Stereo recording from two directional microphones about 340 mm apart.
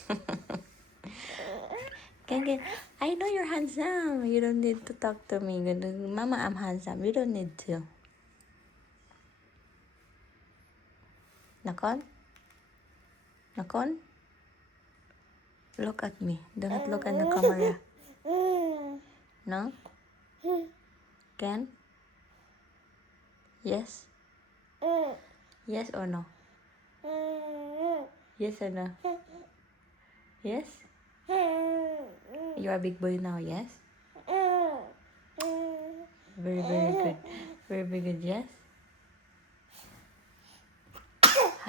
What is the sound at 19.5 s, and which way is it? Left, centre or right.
A woman's voice, centre.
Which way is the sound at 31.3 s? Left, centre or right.
Centre.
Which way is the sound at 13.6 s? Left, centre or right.
Centre.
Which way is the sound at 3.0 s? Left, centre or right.
Centre.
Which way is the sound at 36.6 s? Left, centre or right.
Centre.